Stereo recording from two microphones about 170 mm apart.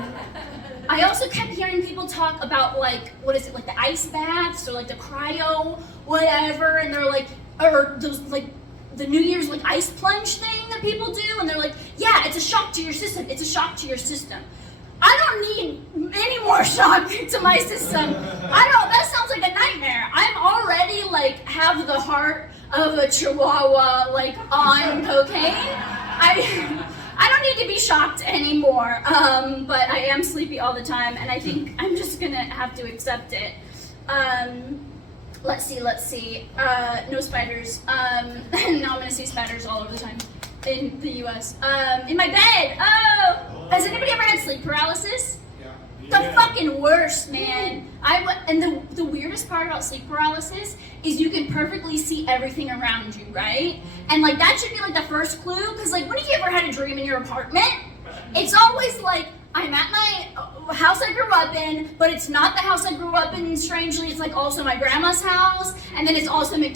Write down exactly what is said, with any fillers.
I also kept hearing people talk about like, what is it, like the ice baths or like the cryo, whatever, and they're like, or those like the New Year's like ice plunge thing that people do, and they're like, yeah, it's a shock to your system, it's a shock to your system. I don't need any more shock to my system. I don't, that sounds like a nightmare. I'm already like, have the heart of a chihuahua like on cocaine. I I don't need to be shocked anymore, um, but I am sleepy all the time, and I think I'm just gonna have to accept it. Um, let's see, let's see. Uh, no spiders. Um, now I'm gonna see spiders all over the time in the U S Um, in my bed. Oh, has anybody ever had sleep paralysis? Yeah. The yeah. fucking worst, man. I and the the weirdest part about sleep paralysis is you can perfectly see everything around you, right? And like that should be like the first clue, because like when have you ever had a dream in your apartment? It's always like, I'm at my house I grew up in, but it's not the house I grew up in, strangely. It's like also my grandma's house, and then it's also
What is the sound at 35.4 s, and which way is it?
A woman's voice, 15° left (ahead or behind).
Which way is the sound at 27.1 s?
15° left (ahead or behind).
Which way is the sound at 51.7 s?
15° left (ahead or behind).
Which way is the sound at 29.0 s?
15° left (ahead or behind).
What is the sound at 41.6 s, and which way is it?
A woman's voice, 15° left (ahead or behind).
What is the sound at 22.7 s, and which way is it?
A woman's voice, 15° left (ahead or behind).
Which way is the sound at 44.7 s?
15° left (ahead or behind).